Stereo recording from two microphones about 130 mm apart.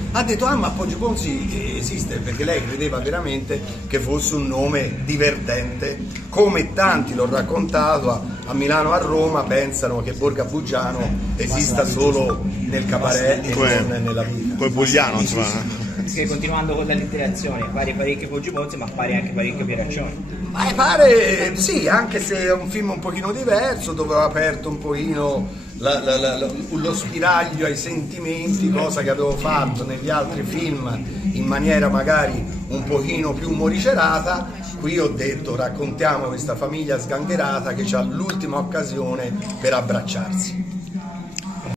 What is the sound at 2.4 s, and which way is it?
A man's voice, 10° left (ahead or behind).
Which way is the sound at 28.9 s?
Centre (ahead or behind).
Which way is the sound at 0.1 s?
5° left (ahead or behind).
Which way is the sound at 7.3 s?
Centre (ahead or behind).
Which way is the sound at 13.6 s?
25° left (ahead or behind).